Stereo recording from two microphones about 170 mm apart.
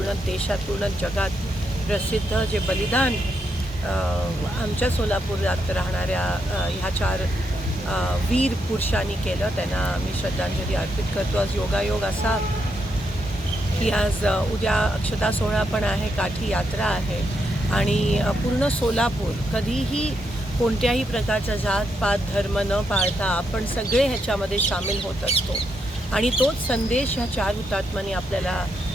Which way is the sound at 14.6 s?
5° left (ahead or behind).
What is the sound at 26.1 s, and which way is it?
Speech, centre (ahead or behind).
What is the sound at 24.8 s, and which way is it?
Speech, 35° left (ahead or behind).